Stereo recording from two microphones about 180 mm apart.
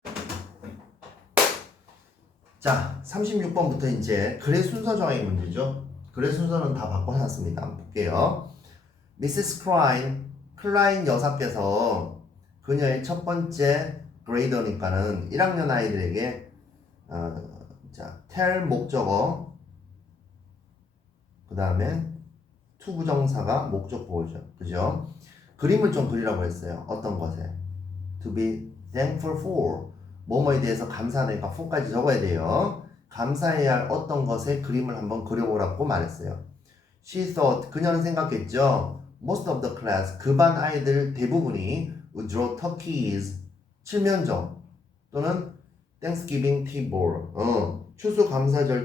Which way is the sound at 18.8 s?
20° right (ahead or behind).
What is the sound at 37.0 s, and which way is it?
Speech, 15° right (ahead or behind).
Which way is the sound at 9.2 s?
20° right (ahead or behind).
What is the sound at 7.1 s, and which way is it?
Speech, 15° right (ahead or behind).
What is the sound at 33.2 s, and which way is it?
Speech, 20° right (ahead or behind).